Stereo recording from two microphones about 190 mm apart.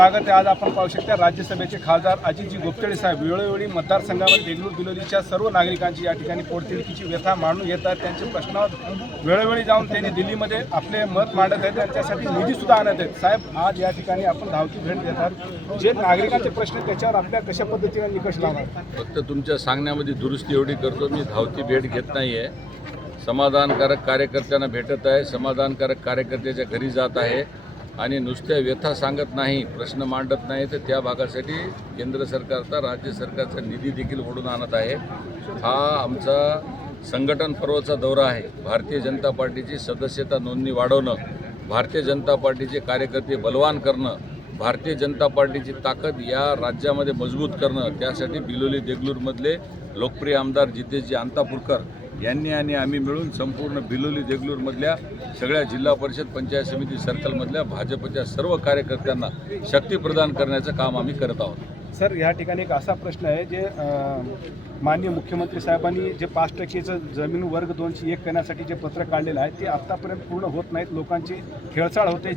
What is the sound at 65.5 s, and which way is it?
Speech, 15° left (ahead or behind).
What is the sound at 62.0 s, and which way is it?
Speech, 40° left (ahead or behind).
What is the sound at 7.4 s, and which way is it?
Speech, 5° left (ahead or behind).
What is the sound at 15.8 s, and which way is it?
Speech, 15° left (ahead or behind).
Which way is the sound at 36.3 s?
5° left (ahead or behind).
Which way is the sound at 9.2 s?
5° left (ahead or behind).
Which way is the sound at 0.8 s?
10° left (ahead or behind).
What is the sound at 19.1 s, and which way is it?
Speech, centre (ahead or behind).